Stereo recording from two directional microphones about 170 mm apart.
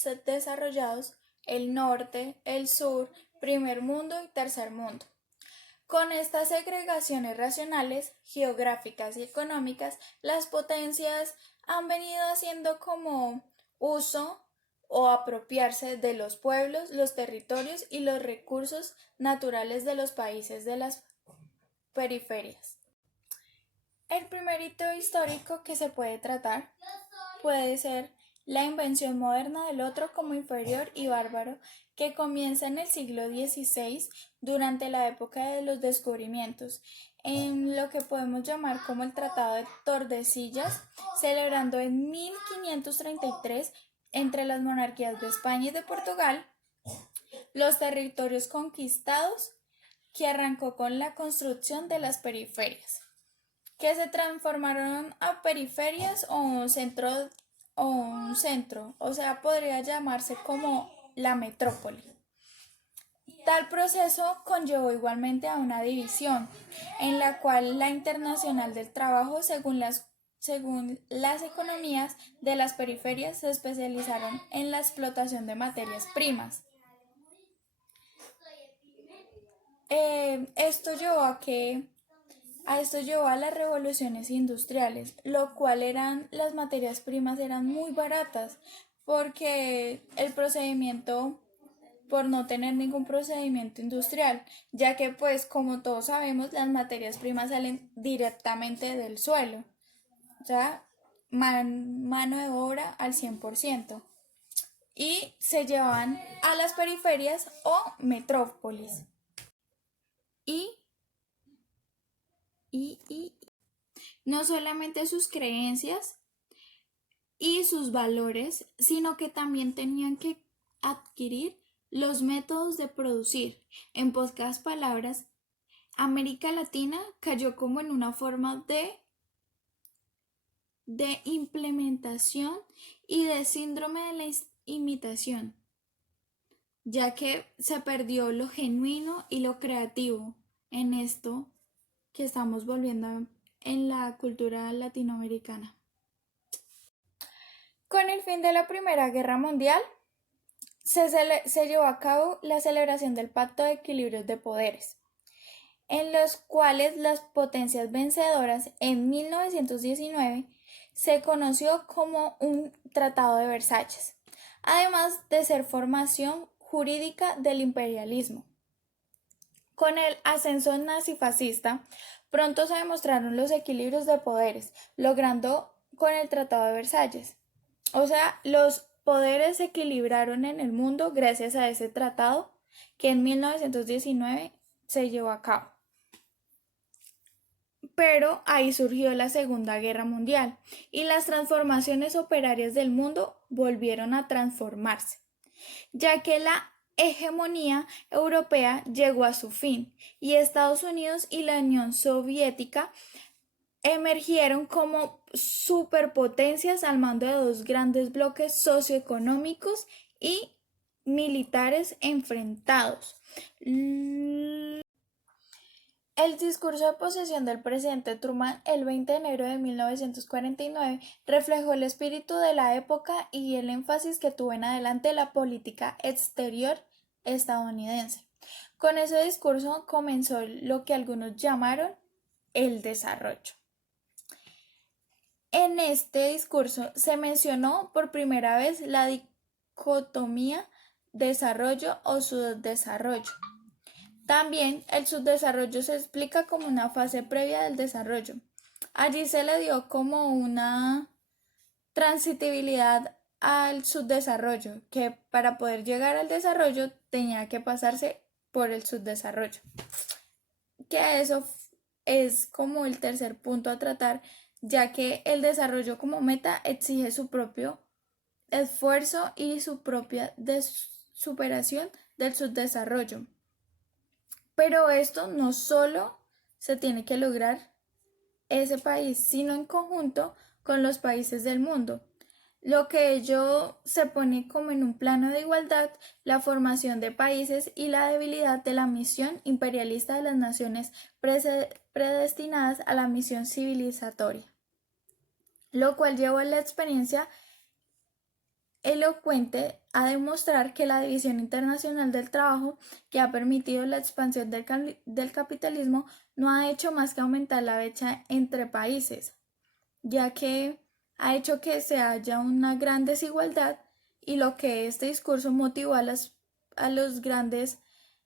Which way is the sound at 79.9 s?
30° left (ahead or behind).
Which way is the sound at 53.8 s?
30° left (ahead or behind).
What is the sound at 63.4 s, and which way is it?
A woman's voice, 30° left (ahead or behind).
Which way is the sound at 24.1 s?
35° left (ahead or behind).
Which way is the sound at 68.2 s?
30° left (ahead or behind).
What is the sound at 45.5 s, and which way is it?
A child's voice, 30° left (ahead or behind).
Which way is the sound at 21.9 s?
30° left (ahead or behind).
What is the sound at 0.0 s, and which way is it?
A woman's voice, 25° left (ahead or behind).